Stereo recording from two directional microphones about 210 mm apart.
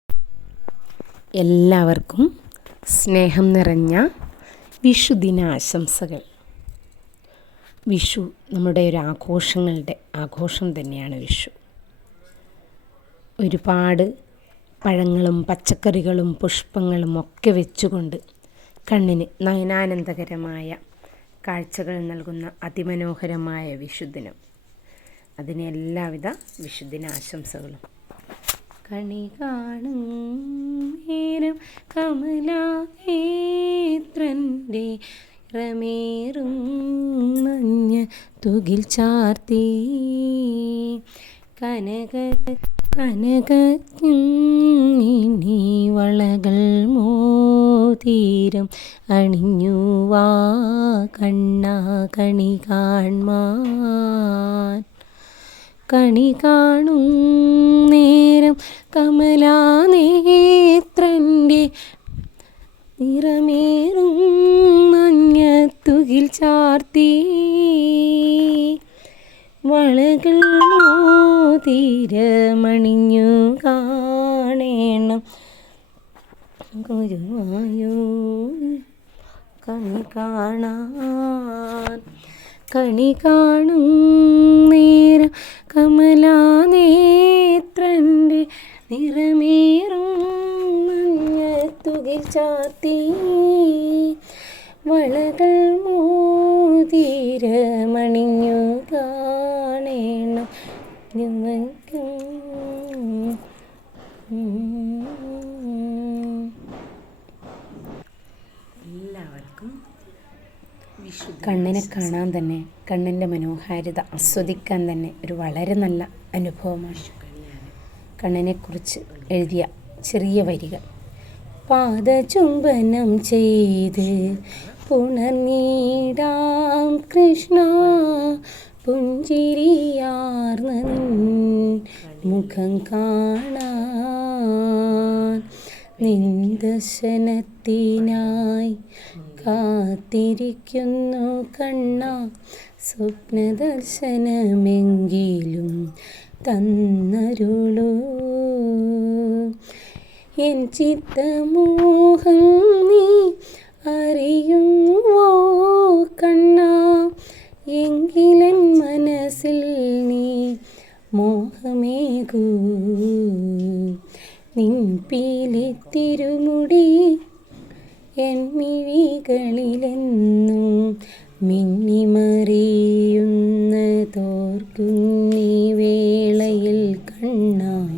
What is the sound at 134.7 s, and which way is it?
Music, 75° left (ahead or behind).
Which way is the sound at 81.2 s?
5° left (ahead or behind).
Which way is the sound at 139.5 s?
55° right (ahead or behind).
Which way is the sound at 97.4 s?
15° left (ahead or behind).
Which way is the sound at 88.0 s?
10° left (ahead or behind).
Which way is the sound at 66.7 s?
40° left (ahead or behind).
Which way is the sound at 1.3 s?
25° left (ahead or behind).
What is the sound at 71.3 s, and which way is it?
Music, 40° left (ahead or behind).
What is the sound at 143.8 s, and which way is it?
Humming, 10° right (ahead or behind).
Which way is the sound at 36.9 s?
20° left (ahead or behind).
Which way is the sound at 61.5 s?
45° left (ahead or behind).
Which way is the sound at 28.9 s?
5° left (ahead or behind).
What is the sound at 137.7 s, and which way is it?
Humming, 10° right (ahead or behind).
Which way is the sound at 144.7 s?
20° left (ahead or behind).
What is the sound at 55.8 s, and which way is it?
Mantra, 40° left (ahead or behind).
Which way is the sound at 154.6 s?
15° left (ahead or behind).